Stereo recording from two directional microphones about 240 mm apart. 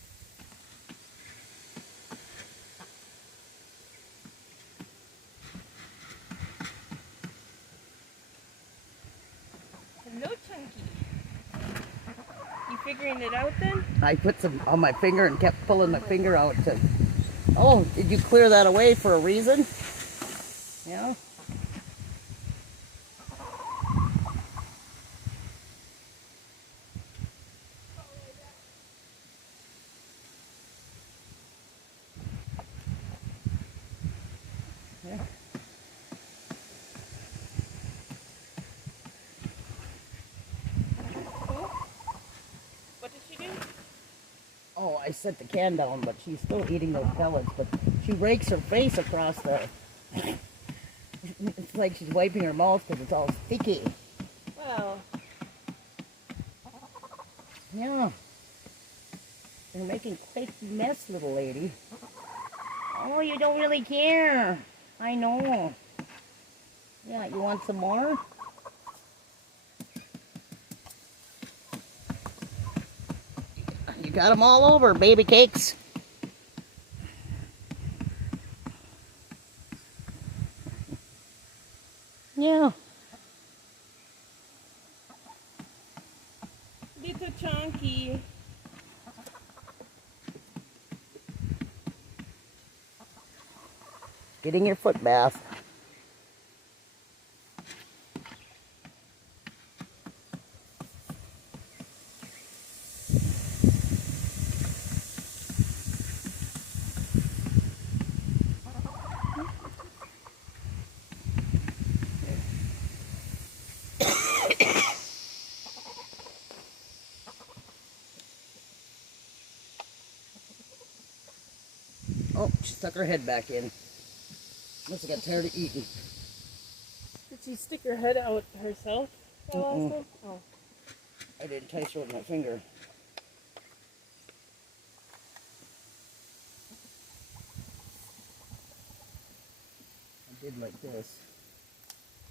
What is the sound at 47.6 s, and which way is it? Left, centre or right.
Speech, right.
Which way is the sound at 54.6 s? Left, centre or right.
Right.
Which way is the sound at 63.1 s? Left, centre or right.
Right.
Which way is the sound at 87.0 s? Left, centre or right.
Right.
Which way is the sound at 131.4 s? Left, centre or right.
Right.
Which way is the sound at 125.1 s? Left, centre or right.
Right.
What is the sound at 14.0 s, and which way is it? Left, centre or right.
Speech, right.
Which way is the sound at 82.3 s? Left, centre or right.
Centre.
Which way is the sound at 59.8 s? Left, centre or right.
Right.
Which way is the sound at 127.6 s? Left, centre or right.
Centre.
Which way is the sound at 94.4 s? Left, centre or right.
Centre.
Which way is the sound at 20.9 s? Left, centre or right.
Right.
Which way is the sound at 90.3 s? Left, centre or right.
Centre.